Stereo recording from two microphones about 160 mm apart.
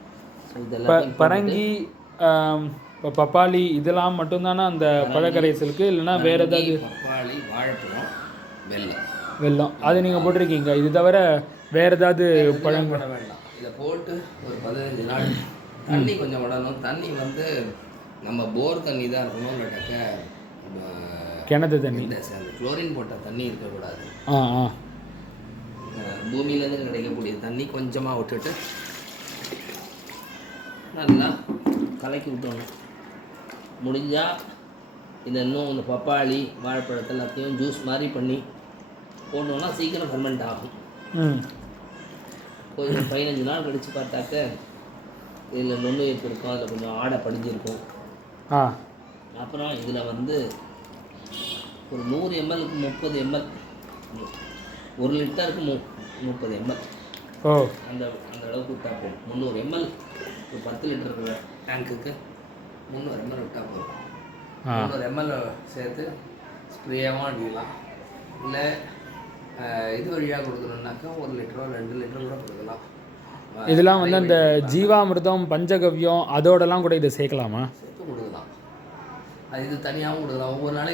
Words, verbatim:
ப பரங்கி இப்போ பப்பாளி இதெல்லாம் மட்டும்தானே அந்த பழக்கரைசலுக்கு, இல்லைன்னா வேறு ஏதாவது? பப்பாளி, வாழைப்பழம், வெல்லம். வெல்லம் அது நீங்கள் போட்டிருக்கீங்க. இது தவிர வேறு ஏதாவது பழம் போட வேண்டாம். இதை போட்டு ஒரு பதினஞ்சு நாள் தண்ணி கொஞ்சம் விடணும். தண்ணி வந்து நம்ம போர் தண்ணி தான் இருக்கணும், இல்லாட்டாக்க கிணத்து தண்ணி. இந்த குளோரின் போட்ட தண்ணி இருக்கக்கூடாது. ஆ ஆ பூமியிலேருந்து கிடைக்கக்கூடிய தண்ணி கொஞ்சமாக விட்டுட்டு நல்லா கலக்கி விட்டணும். முடிஞ்சால் இதை இன்னும் இந்த பப்பாளி வாழைப்பழத்தை எல்லாத்தையும் ஜூஸ் மாதிரி பண்ணி போட்டோம்னா சீக்கிரம் ஃபெர்மெண்ட் ஆகும். கொஞ்சம் பதினஞ்சு நாள் கழித்து பார்த்தாக்க இதில் நுண்ணுயிர்ப்பு இருக்கும், அதில் கொஞ்சம் ஆடை படிஞ்சிருக்கும். அப்புறம் இதில் வந்து ஒரு நூறு எம்எல்க்கு முப்பது எம்எல், ஒரு லிட்டருக்கு மு முப்பது எம்எல் ஓ அந்த அந்த அளவுக்கு விட்டால் போகும். முந்நூறு எம்எல் ஒரு பத்து லிட்டர் இருக்கிற டேங்க்குக்கு முந்நூறு எம்எல் விட்டால் போகும். முந்நூறு எம்எல் சேர்த்து ஸ்ப்ரேயாகவும் அடிக்கலாம். இல்லை இது வழியாக கொடுக்கணுன்னாக்கா ஒரு லிட்டரோ ரெண்டு லிட்டரோ கூட கொடுக்கலாம். இதெல்லாம் வந்து அந்த ஜீவாமிர்தம், பஞ்சகவ்யம் அதோடலாம் கூட இதை சேர்க்கலாமா? சேர்த்து கொடுக்கலாம். அது இது தனியாகவும் கொடுக்கலாம். ஒவ்வொரு நாளைக்கு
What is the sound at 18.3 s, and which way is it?
Speech, 70° left (ahead or behind).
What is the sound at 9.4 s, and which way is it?
A man's voice, 5° left (ahead or behind).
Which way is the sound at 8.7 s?
90° left.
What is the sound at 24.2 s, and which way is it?
Speech, 30° left (ahead or behind).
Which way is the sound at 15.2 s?
20° left (ahead or behind).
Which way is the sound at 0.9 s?
5° left (ahead or behind).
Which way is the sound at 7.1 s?
90° left.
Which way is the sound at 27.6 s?
75° left (ahead or behind).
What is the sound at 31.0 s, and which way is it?
Speech, 55° left (ahead or behind).